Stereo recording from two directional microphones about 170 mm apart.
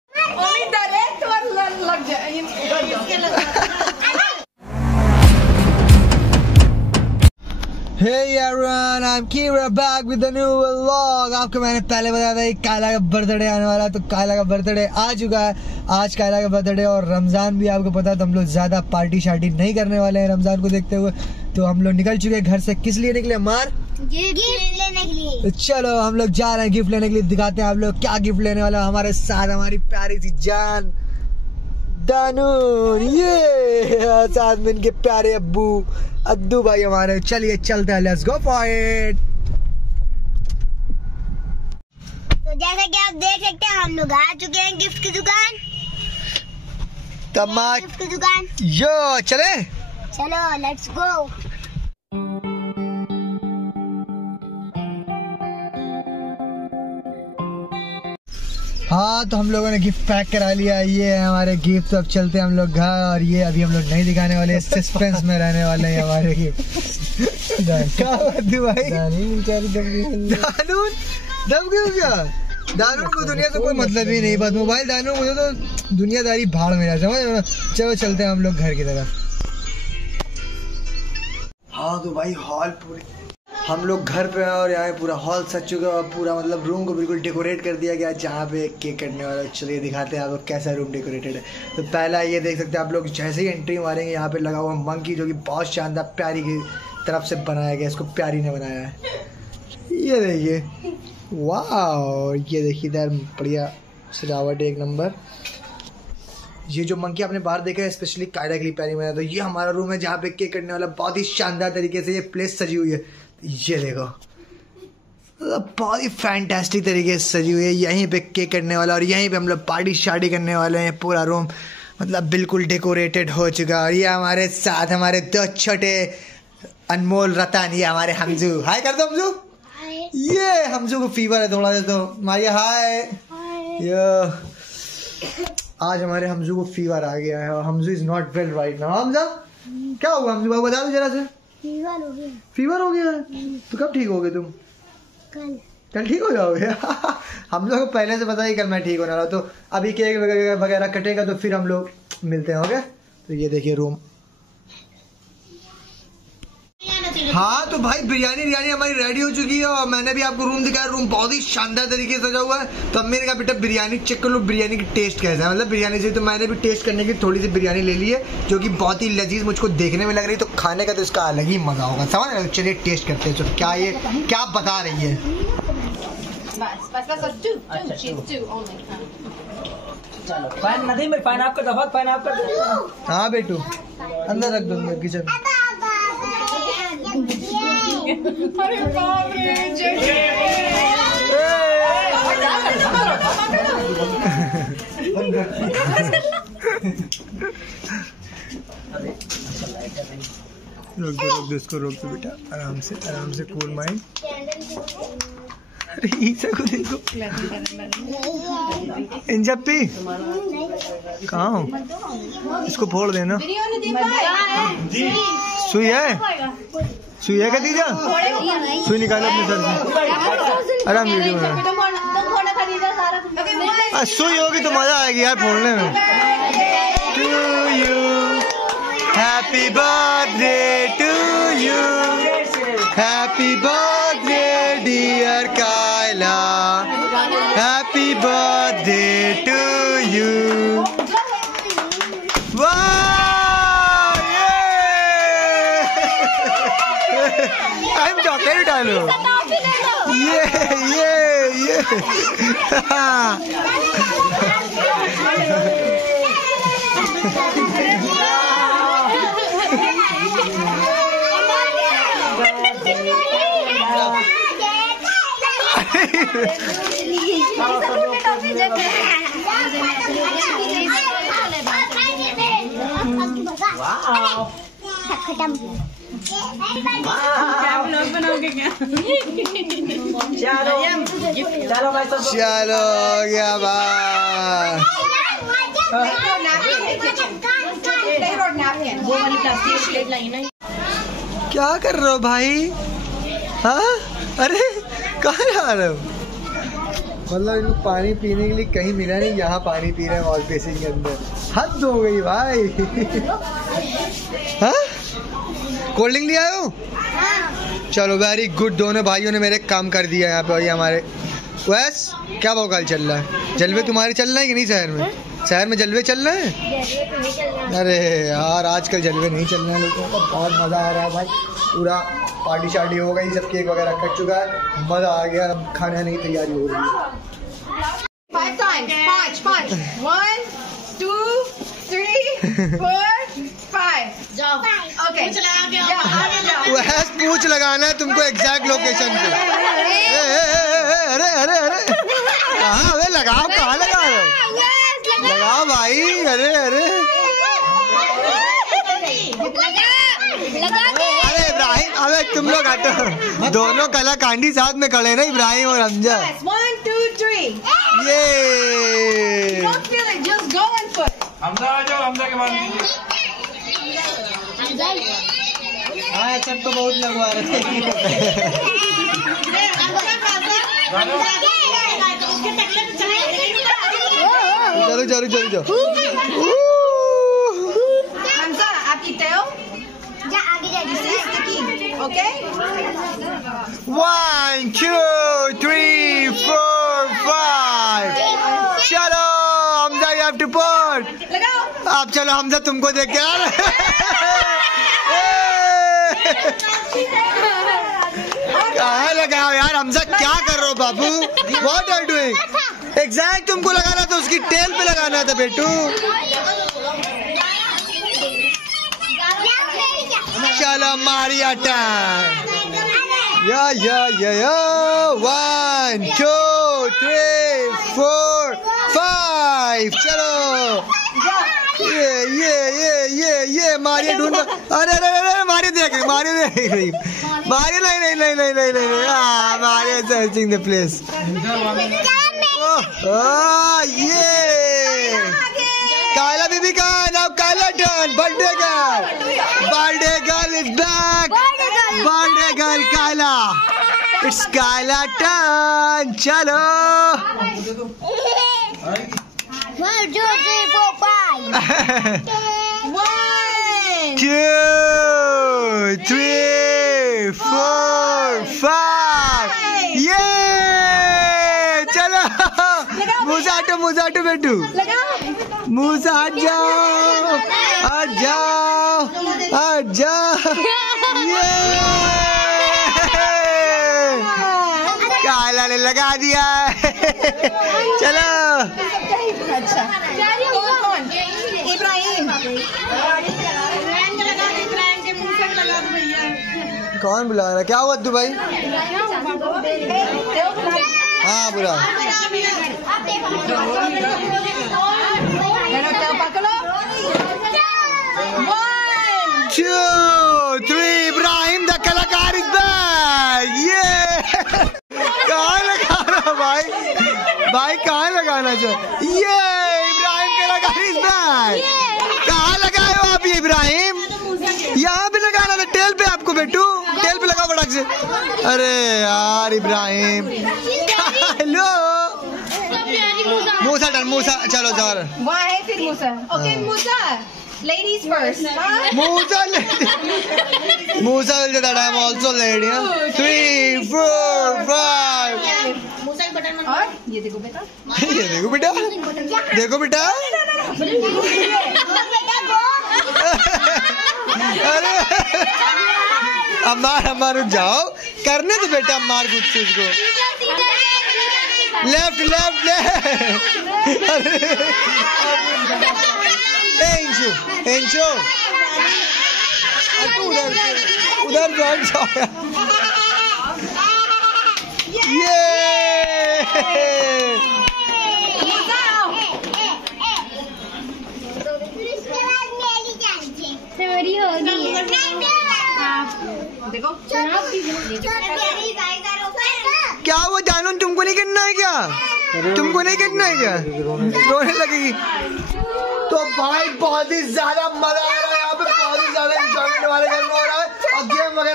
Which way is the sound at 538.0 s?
Centre (ahead or behind).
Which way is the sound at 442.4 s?
5° left (ahead or behind).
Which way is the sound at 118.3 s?
5° left (ahead or behind).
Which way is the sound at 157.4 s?
5° left (ahead or behind).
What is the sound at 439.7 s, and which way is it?
Music, 5° left (ahead or behind).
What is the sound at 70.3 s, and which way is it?
Speech, 15° left (ahead or behind).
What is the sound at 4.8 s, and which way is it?
Music, centre (ahead or behind).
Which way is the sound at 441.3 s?
20° left (ahead or behind).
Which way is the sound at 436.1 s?
Centre (ahead or behind).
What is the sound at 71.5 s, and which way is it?
A man's voice, 15° left (ahead or behind).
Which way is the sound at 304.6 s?
Centre (ahead or behind).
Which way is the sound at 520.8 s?
5° right (ahead or behind).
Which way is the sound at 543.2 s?
Centre (ahead or behind).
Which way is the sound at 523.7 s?
Centre (ahead or behind).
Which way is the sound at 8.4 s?
Centre (ahead or behind).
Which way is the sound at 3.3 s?
5° right (ahead or behind).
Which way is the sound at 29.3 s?
15° left (ahead or behind).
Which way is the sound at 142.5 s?
Centre (ahead or behind).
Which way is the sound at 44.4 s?
90° right.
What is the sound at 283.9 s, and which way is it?
Baby cry, centre (ahead or behind).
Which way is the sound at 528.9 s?
5° right (ahead or behind).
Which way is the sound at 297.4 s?
15° right (ahead or behind).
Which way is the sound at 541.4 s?
55° right (ahead or behind).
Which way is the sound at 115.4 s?
Centre (ahead or behind).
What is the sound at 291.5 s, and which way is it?
Speech, 5° left (ahead or behind).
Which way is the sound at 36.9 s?
15° left (ahead or behind).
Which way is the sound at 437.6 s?
10° left (ahead or behind).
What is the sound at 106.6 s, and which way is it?
Speech, centre (ahead or behind).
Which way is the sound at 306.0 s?
Centre (ahead or behind).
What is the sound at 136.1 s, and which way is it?
A man's voice, 10° right (ahead or behind).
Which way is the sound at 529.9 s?
50° right (ahead or behind).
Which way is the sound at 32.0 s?
30° left (ahead or behind).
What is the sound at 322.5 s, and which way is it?
A man's voice, 10° right (ahead or behind).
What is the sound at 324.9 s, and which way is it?
A man's voice, 10° right (ahead or behind).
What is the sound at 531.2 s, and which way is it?
A man's voice, centre (ahead or behind).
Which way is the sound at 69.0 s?
30° right (ahead or behind).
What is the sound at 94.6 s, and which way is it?
Speech, centre (ahead or behind).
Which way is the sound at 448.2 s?
90° right.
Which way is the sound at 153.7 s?
45° right (ahead or behind).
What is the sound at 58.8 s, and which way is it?
Speech, 5° right (ahead or behind).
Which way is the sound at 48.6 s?
30° right (ahead or behind).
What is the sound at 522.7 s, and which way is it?
Chatter, 70° right (ahead or behind).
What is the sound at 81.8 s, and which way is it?
A man's voice, 5° left (ahead or behind).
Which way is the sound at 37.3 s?
Centre (ahead or behind).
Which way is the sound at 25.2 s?
5° right (ahead or behind).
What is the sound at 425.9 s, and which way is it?
A man's voice, 5° left (ahead or behind).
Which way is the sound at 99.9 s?
5° left (ahead or behind).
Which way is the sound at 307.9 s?
Centre (ahead or behind).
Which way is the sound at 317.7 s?
Centre (ahead or behind).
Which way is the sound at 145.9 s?
5° right (ahead or behind).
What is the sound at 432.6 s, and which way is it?
Speech, 15° left (ahead or behind).